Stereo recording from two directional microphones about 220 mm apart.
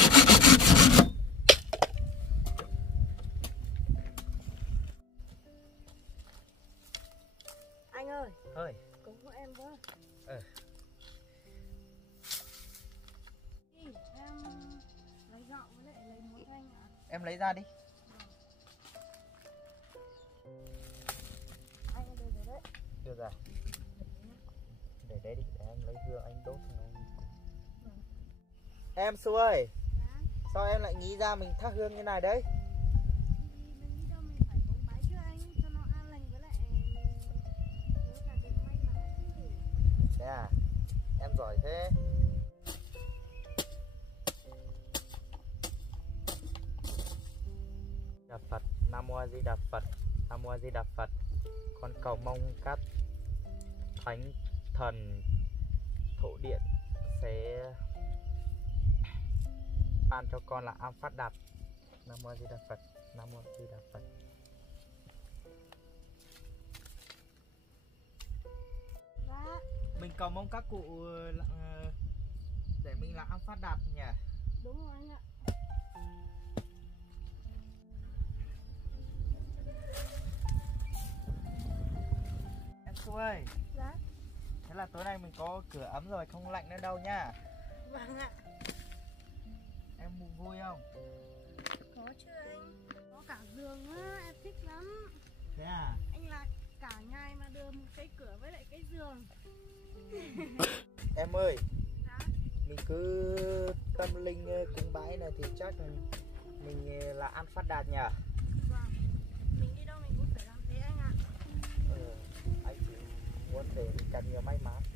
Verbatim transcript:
Anh ơi. Ơi. Cứu hộ em với. Ờ. Đi, em lấy gạo với lại lấy muối cho anh ạ. Em lấy ra đi. Anh đưa rồi đấy. Đưa ra. Để đấy đi, để em lấy hương anh đốt xong anh. Vâng. Em Su ơi. Dạ? Sao em lại nghĩ ra mình thắp hương như này đấy? Vì mình nghĩ đâu mình phải cúng bái trước anh cho nó an lành với lại với cả được may mắn chứ. Thế à? Em giỏi thế. Đà Phật, Nam Mô A Di Đà Phật, Nam Mô A Di Đà Phật. Con cầu mong các thánh thần thổ điện sẽ ban cho con là am phát đạt. Nam Mô A Di Đà Phật, Nam Mô A Di Đà Phật. Dạ. Mình cầu mong các cụ để mình là am phát đạt nhỉ? Đúng rồi anh ạ. Em Su ơi. Dạ. Thế là tối nay mình có cửa ấm rồi, không lạnh nữa đâu nhá. Vâng ạ. Em vui không? Có chứ anh. Có cả giường á, em thích lắm. Thế à? Anh là cả ngày mà đưa một cái cửa với lại cái giường. Em ơi. Dạ? Mình cứ tâm linh cúng bái này thì chắc mình là ăn phát đạt nhỉ? Vâng. Mình đi đâu mình cũng phải làm thế anh ạ. Ừ, anh chỉ muốn để mình càng nhiều may mắn.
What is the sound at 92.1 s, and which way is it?
Music, 60° left (ahead or behind).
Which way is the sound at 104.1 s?
15° right (ahead or behind).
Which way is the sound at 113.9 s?
20° right (ahead or behind).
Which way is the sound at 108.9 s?
5° left (ahead or behind).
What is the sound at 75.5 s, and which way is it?
Music, 20° left (ahead or behind).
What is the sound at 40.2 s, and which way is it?
Speech, 15° right (ahead or behind).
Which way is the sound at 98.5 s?
10° right (ahead or behind).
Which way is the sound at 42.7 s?
20° left (ahead or behind).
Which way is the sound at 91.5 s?
55° left (ahead or behind).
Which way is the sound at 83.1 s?
5° left (ahead or behind).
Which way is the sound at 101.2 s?
15° right (ahead or behind).